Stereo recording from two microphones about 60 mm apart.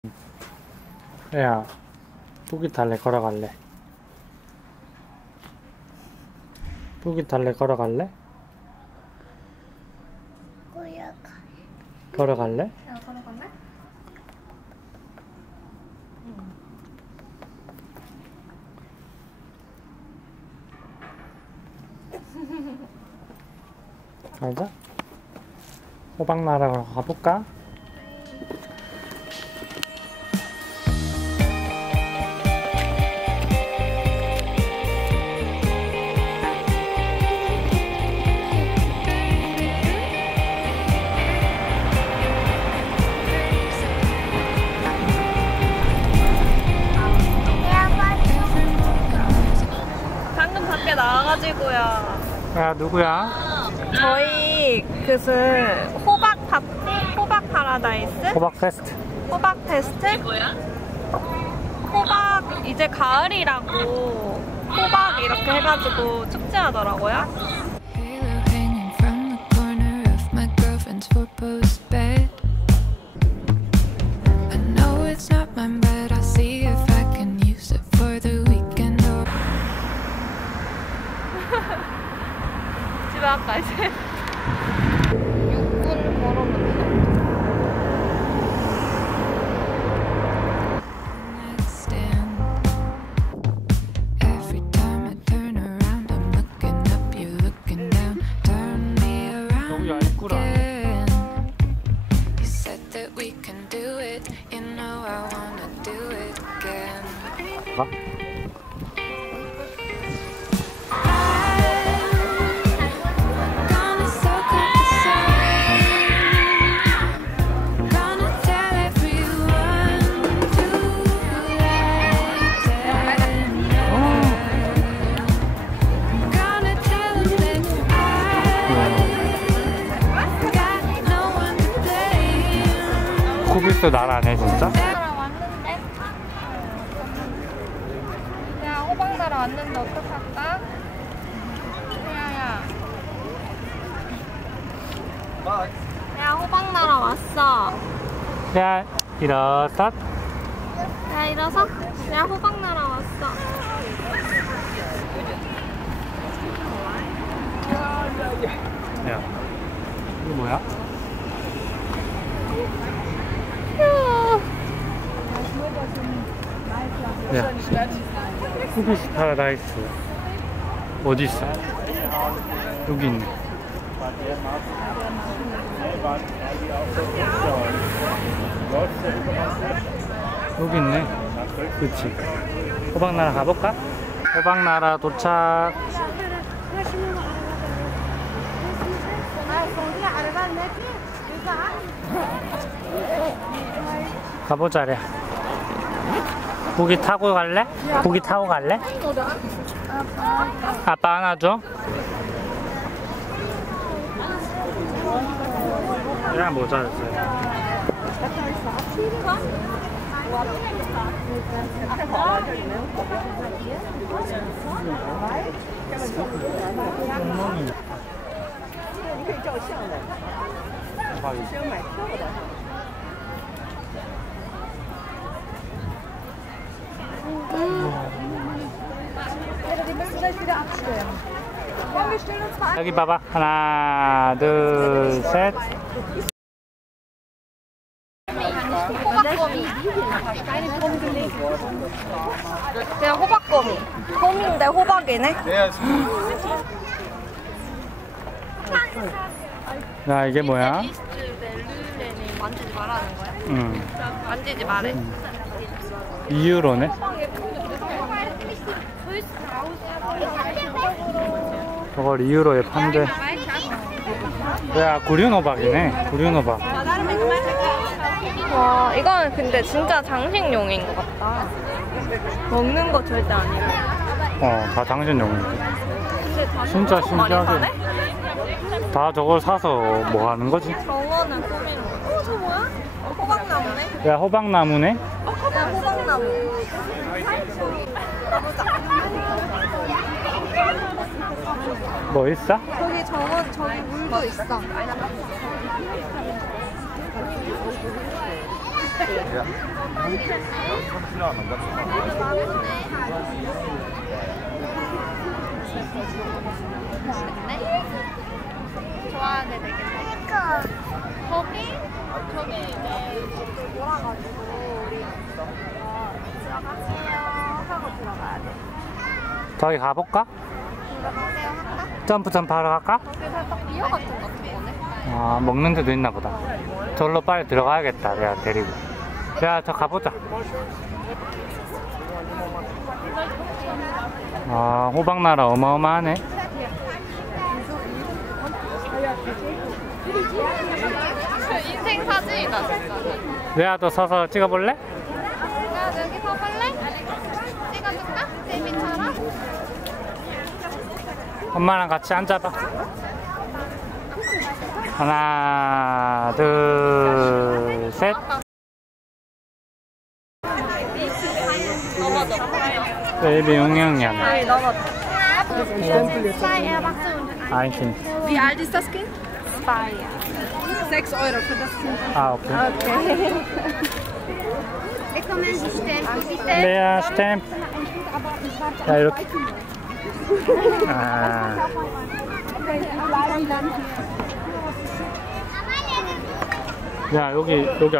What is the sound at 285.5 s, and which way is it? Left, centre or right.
Speech, left.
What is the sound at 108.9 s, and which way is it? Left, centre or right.
Music, centre.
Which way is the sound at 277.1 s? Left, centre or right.
Left.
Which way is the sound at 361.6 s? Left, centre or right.
Right.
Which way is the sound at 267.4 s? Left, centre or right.
Right.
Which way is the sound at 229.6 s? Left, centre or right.
Left.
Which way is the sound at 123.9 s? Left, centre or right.
Centre.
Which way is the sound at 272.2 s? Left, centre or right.
Left.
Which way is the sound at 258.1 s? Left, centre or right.
Right.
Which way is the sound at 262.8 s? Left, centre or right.
Centre.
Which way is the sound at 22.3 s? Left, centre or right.
Left.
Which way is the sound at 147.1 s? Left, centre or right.
Left.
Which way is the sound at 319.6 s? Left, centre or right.
Left.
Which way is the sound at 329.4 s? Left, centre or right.
Left.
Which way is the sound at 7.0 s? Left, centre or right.
Centre.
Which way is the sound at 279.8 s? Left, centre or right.
Right.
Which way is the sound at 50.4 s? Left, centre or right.
Centre.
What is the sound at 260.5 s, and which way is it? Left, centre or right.
Speech, right.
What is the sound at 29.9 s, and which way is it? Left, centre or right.
Music, centre.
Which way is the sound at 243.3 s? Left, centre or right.
Right.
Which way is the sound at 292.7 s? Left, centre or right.
Left.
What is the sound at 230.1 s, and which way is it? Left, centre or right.
Speech, left.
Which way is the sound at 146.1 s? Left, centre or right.
Left.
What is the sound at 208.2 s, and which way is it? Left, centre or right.
Speech, left.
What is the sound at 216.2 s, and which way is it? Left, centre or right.
Speech, right.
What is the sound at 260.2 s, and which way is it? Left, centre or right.
Speech, right.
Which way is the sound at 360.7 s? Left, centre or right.
Left.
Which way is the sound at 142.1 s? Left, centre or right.
Centre.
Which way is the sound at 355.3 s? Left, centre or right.
Centre.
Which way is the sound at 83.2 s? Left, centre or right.
Centre.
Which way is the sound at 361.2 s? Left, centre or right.
Left.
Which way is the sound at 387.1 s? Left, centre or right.
Left.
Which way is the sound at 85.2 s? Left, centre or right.
Left.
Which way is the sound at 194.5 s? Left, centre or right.
Centre.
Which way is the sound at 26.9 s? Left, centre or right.
Centre.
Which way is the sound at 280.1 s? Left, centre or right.
Centre.